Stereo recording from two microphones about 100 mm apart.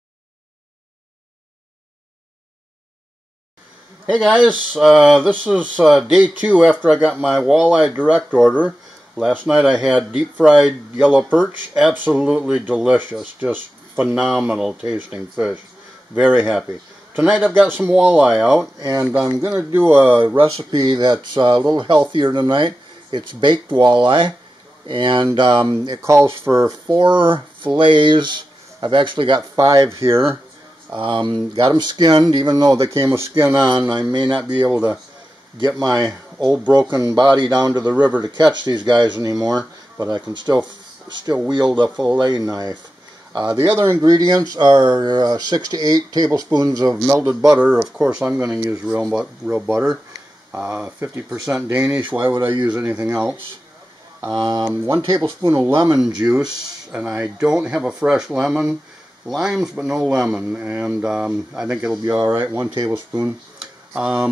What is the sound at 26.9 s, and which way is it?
Speech, 55° right (ahead or behind).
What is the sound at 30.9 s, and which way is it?
Speech, 55° right (ahead or behind).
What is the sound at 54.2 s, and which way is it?
Speech, 45° right (ahead or behind).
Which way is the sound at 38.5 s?
50° right (ahead or behind).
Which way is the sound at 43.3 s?
45° right (ahead or behind).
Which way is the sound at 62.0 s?
30° right (ahead or behind).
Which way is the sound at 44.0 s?
40° right (ahead or behind).